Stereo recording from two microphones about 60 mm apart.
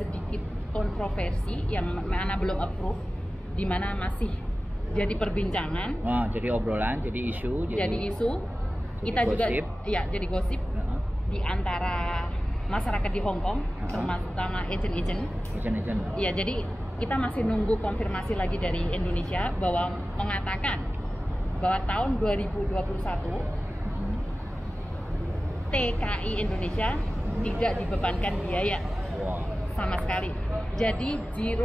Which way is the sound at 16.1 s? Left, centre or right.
Centre.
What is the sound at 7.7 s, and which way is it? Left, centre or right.
A woman's voice, centre.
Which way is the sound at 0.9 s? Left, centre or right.
Centre.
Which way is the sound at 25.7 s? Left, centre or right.
Left.